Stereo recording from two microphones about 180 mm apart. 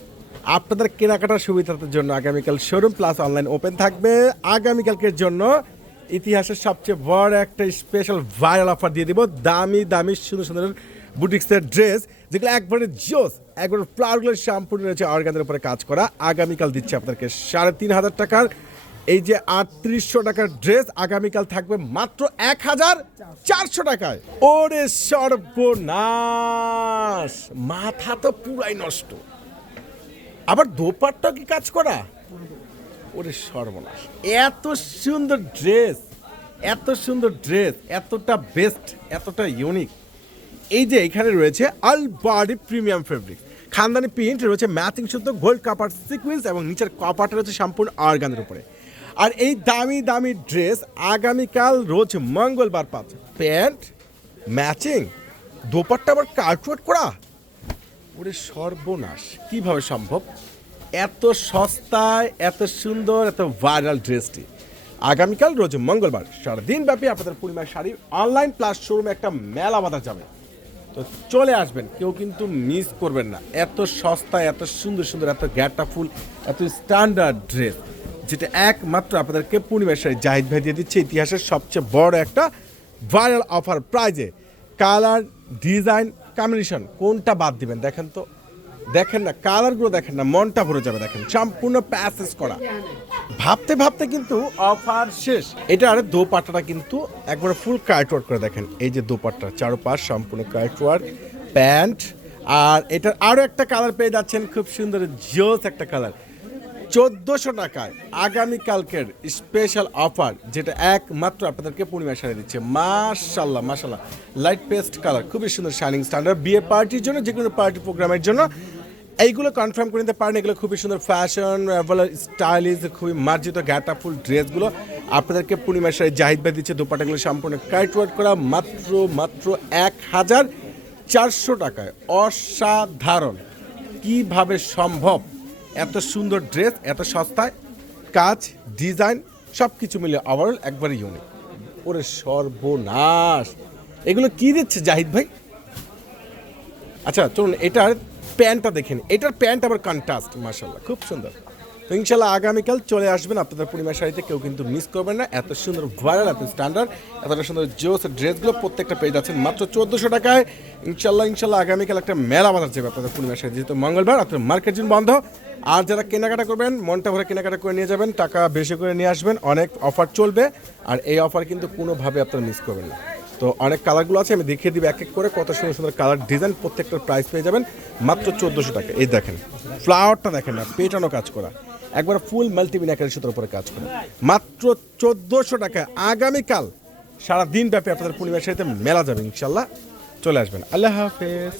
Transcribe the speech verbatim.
আপনাদের কেনাকাটার সুবিধার জন্য আগামীকাল শোরুম প্লাস অনলাইন ওপেন থাকবে। আগামীকালকের জন্য ইতিহাসের সবচেয়ে বড় একটা স্পেশাল ভাইরাল অফার দিয়ে দিব। দামি দামি সুন্দর সুন্দর বুটিক্সের ড্রেস যেগুলো একবারে জোস, একবারে ফ্লাওয়ারগুলো সম্পূর্ণ রয়েছে অর্গানজার উপরে কাজ করা। আগামীকাল দিচ্ছে আপনাদেরকে সাড়ে তিন হাজার টাকার এই যে আটত্রিশশো টাকার ড্রেস আগামীকাল থাকবে মাত্র এক হাজার চারশো টাকায়। ওরে সর্বনাশ, মাথা তো পুরাই নষ্ট। আবার দোপাট্টা কি কাজ করা? ওরে সর্বনাশ, এত সুন্দর ড্রেস, এত সুন্দর ড্রেস, এতটা বেস্ট, এতটা ইউনিক। এই যে এখানে রয়েছে অল বডি প্রিমিয়াম ফেব্রিক, খানদানি প্রিন্ট রয়েছে, ম্যাচিং শুদ্ধ গোল্ড কাপার সিকুয়েন্স এবং নিচের কপারটা রয়েছে সম্পূর্ণ অর্গানের উপরে। আর এই দামি দামি ড্রেস আগামীকাল রোজ মঙ্গলবার পাচ্ছে প্যান্ট ম্যাচিং, দোপাট্টা আবার কাটওয়ার্ক করা। ওরে সর্বনাশ, কিভাবে সম্ভব এত সস্তায় এত সুন্দর এত ভাইরাল ড্রেসটি? আগামীকাল রোজ মঙ্গলবার সারাদিন ব্যাপী আপনাদের পূর্ণিমা শাড়ি অনলাইন প্লাস শোরুমে একটা মেলা বাঁধা যাবে, তো চলে আসবেন, কেউ কিন্তু মিস করবেন না। এত সস্তায় এত সুন্দর সুন্দর এত গ্যাটাফুল এত স্ট্যান্ডার্ড ড্রেস যেটা একমাত্র আপনাদেরকে পূর্ণিমা শাড়ি জাহিদ ভাই দিয়ে দিচ্ছে ইতিহাসের সবচেয়ে বড় একটা ভাইরাল অফার প্রাইজে। কালার ডিজাইন কম্বিনেশন কোনটা বাদ দিবেন দেখেন তো, দেখেন না কালারগুলো দেখেন না, মনটা ভরে যাবে। দেখেন সম্পূর্ণ প্যাসেজ করা, ভাবতে ভাবতে কিন্তু অফার শেষ। এটার দোপাট্টাটা কিন্তু একবার ফুল কাটওয়ার্ক করে দেখেন, এই যে দোপাট্টা চারপাশ সম্পূর্ণ কাটওয়ার্ক প্যান্ট। আর এটার আরও একটা কালার পেয়ে যাচ্ছেন, খুব সুন্দর জোস একটা কালার, চোদ্দোশো টাকায় আগামীকালকের স্পেশাল অফার যেটা একমাত্র আপনাদেরকে পূর্ণিমা শাড়ি দিচ্ছে। মাশাল্লাহ মাশাল্লাহ, লাইট পেস্ট কালার, খুবই সুন্দর শাইনিং স্ট্যান্ডার্ড। বিয়ে পার্টির জন্য যে কোনো পার্টি প্রোগ্রামের জন্য এইগুলো কনফার্ম করে নিতে পারেন। এগুলো খুবই সুন্দর ফ্যাশন স্টাইলিশ খুবই মার্জিত গ্যাটাফুল ড্রেসগুলো আপনাদেরকে পূর্ণিমা শাড়ি জাহিদ ভাই দিচ্ছে। দোপাট্টাগুলো সম্পূর্ণ কাটওয়ার্ক করা মাত্র মাত্র এক হাজার চারশো টাকায়। অসাধারণ, কিভাবে সম্ভব এত সুন্দর ড্রেস এত সস্তায়? কাজ ডিজাইন সব কিছু মিলে ওভারঅল একবারে ইউনিক। ওরে সর্বনাশ, এগুলো কি দিচ্ছে জাহিদ ভাই? আচ্ছা চলুন এটার প্যান্টটা দেখেন, এটার প্যান্ট আবার কন্ট্রাস্ট, মাশাআল্লাহ খুব সুন্দর। তো ইনশাল্লাহ আগামীকাল চলে আসবেন আপনাদের পূর্ণিমা শাড়িতে, কেউ কিন্তু মিস করবেন না। এত সুন্দর ভাইরাল এত স্ট্যান্ডার্ড এতটা সুন্দর জোস ড্রেসগুলো প্রত্যেকটা পেয়ে যাচ্ছেন মাত্র চোদ্দোশো টাকায়। ইনশাল্লাহ ইনশাল্লাহ আগামীকাল একটা মেলা বাজার যাবে আপনাদের পূর্ণিমা শাড়ি, যেহেতু মঙ্গলবার আপনার মার্কেট দিন বন্ধ। আর যারা কেনাকাটা করবেন মনটা ভরে কেনাকাটা করে নিয়ে যাবেন, টাকা বেশি করে নিয়ে আসবেন, অনেক অফার চলবে। আর এই অফার কিন্তু কোনোভাবে আপনারা মিস করবেন না। তো অনেক কালারগুলো আছে, আমি দেখিয়ে দিব এক এক করে, কত সুন্দর সুন্দর কালার ডিজাইন, প্রত্যেকটার প্রাইস পেয়ে যাবেন মাত্র চোদ্দোশো টাকা। এই দেখেন ফ্লাওয়ারটা দেখেন না, পেটানো কাজ করা, একবার ফুল মাল্টিমিনাকারের সুতোর উপরে কাজ করা, মাত্র চোদ্দোশো টাকা। আগামীকাল সারাদিন ব্যাপী আপনাদের পূর্ণিমা শাড়িতে মেলা যাবে, ইনশাল্লাহ চলে আসবেন। আল্লাহ হাফেজ।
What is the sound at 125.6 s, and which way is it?
A man's voice, centre (ahead or behind).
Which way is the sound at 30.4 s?
5° right (ahead or behind).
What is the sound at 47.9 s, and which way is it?
A man's voice, centre (ahead or behind).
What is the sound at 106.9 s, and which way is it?
A man's voice, centre (ahead or behind).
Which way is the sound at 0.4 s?
10° right (ahead or behind).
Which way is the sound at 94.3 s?
15° right (ahead or behind).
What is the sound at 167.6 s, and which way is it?
A man's voice, 5° right (ahead or behind).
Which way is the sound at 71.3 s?
5° right (ahead or behind).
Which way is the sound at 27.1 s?
10° right (ahead or behind).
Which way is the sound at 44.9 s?
15° left (ahead or behind).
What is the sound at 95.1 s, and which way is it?
Speech, 5° left (ahead or behind).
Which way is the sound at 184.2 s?
5° right (ahead or behind).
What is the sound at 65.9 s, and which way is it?
Speech, 15° right (ahead or behind).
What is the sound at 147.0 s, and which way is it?
Speech, 5° right (ahead or behind).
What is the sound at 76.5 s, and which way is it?
Speech, 20° right (ahead or behind).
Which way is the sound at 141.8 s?
15° right (ahead or behind).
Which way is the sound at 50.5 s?
15° right (ahead or behind).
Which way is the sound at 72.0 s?
5° right (ahead or behind).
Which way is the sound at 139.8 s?
10° right (ahead or behind).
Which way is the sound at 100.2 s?
20° right (ahead or behind).